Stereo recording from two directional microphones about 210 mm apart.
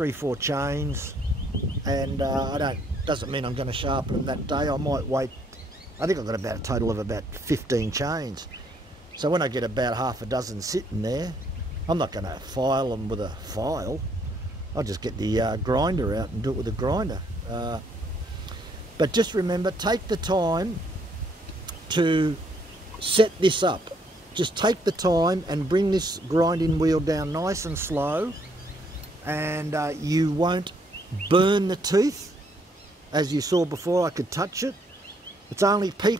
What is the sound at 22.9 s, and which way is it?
Speech, 25° right (ahead or behind).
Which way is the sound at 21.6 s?
20° right (ahead or behind).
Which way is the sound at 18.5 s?
20° right (ahead or behind).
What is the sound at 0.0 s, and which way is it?
Speech, 10° right (ahead or behind).